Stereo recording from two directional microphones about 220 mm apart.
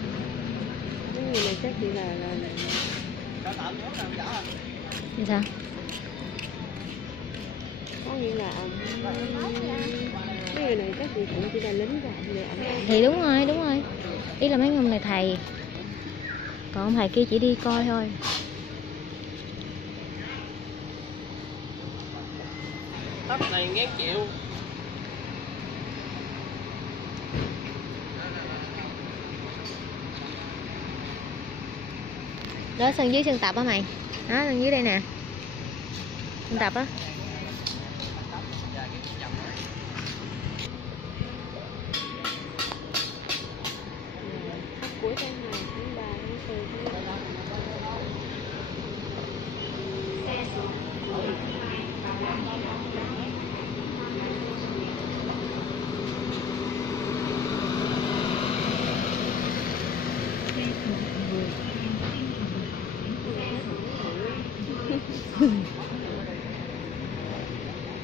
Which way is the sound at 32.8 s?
20° right (ahead or behind).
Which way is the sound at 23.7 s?
35° right (ahead or behind).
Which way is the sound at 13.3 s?
15° left (ahead or behind).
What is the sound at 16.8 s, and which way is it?
Speech, 5° left (ahead or behind).